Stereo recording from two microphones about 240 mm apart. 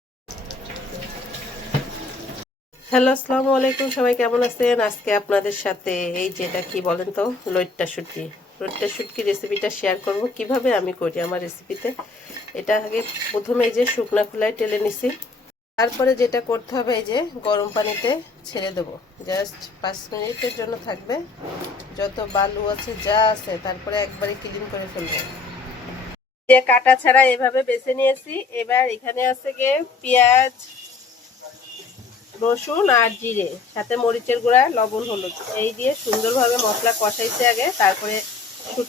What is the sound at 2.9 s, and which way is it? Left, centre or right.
Speech, centre.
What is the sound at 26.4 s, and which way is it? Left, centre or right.
Speech, centre.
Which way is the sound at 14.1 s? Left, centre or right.
Centre.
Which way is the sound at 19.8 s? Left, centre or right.
Centre.